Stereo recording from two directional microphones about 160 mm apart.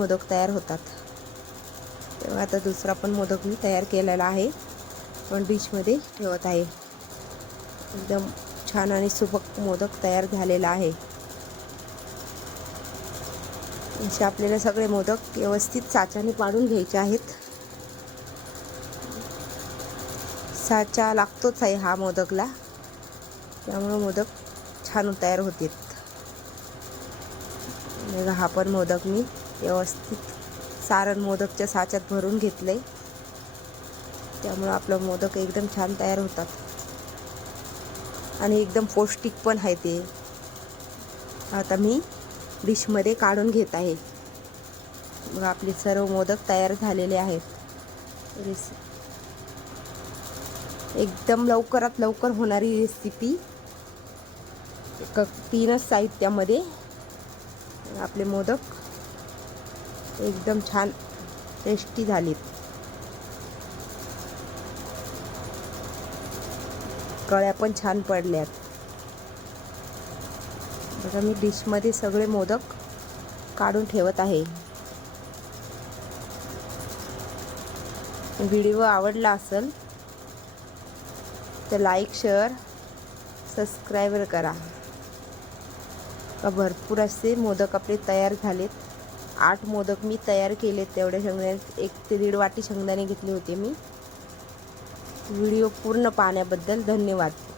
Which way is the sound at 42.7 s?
15° left (ahead or behind).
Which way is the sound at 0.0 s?
30° left (ahead or behind).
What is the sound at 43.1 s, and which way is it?
Speech, 25° left (ahead or behind).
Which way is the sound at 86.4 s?
25° left (ahead or behind).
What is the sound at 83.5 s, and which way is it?
Speech, 25° left (ahead or behind).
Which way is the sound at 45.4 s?
30° left (ahead or behind).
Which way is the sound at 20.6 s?
20° left (ahead or behind).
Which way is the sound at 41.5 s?
30° left (ahead or behind).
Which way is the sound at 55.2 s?
30° left (ahead or behind).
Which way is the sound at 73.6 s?
25° left (ahead or behind).